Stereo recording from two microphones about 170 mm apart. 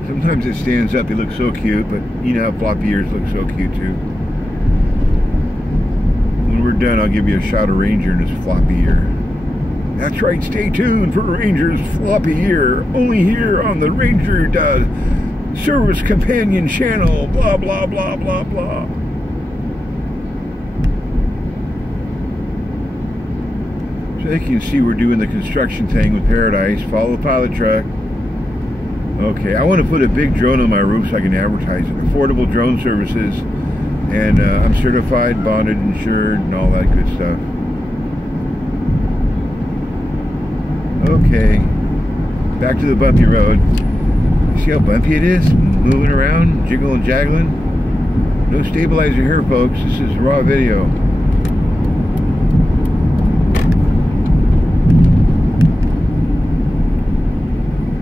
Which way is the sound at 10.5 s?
55° right (ahead or behind).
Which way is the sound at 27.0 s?
55° right (ahead or behind).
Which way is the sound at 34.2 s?
55° right (ahead or behind).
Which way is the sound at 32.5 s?
55° right (ahead or behind).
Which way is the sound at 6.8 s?
60° right (ahead or behind).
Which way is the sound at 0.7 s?
60° right (ahead or behind).